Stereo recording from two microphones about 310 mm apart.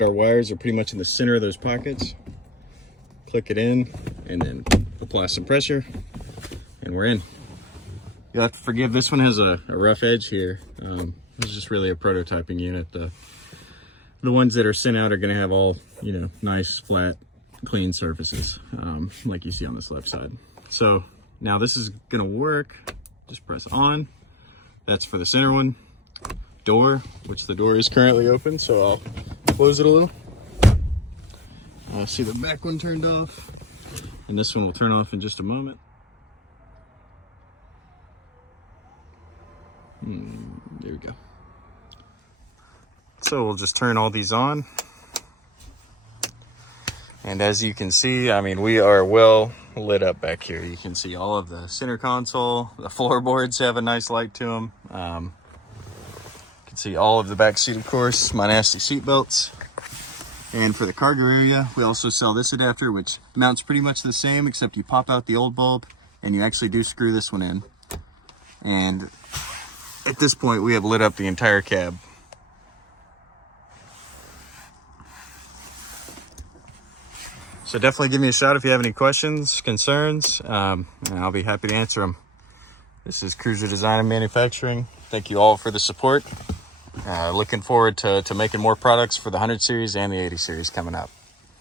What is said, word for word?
Our wires are pretty much in the center of those pockets. Click it in and then apply some pressure and we're in. You'll have to forgive, this one has a, a rough edge here. Um, this is just really a prototyping unit. The, the ones that are sent out are gonna have all, you know, nice, flat, clean surfaces, um, like you see on this left side. So now this is gonna work. Just press on. That's for the center one. Door, which the door is currently open, so I'll close it a little. Uh, see the back one turned off, and this one will turn off in just a moment. Hmm, there we go. So we'll just turn all these on. And as you can see, I mean, we are well lit up back here. You can see all of the center console. The floorboards have a nice light to them. Um, you can see all of the back seat, of course, my nasty seat belts. And for the cargo area, we also sell this adapter, which mounts pretty much the same, except you pop out the old bulb and you actually do screw this one in. And at this point, we have lit up the entire cab. So definitely give me a shout if you have any questions, concerns, um, and I'll be happy to answer them. This is Cruiser Design and Manufacturing. Thank you all for the support. Uh, looking forward to, to making more products for the one hundred series and the eighty series coming up.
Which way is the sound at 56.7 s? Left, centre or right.
Centre.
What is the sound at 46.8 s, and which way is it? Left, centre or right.
Speech, centre.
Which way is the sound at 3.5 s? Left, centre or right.
Left.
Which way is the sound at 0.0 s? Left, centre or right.
Left.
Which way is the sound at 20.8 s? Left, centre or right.
Left.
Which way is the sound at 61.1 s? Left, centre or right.
Centre.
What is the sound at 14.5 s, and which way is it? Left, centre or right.
Speech, centre.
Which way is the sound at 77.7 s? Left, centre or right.
Centre.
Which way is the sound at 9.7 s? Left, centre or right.
Left.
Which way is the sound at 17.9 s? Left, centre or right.
Centre.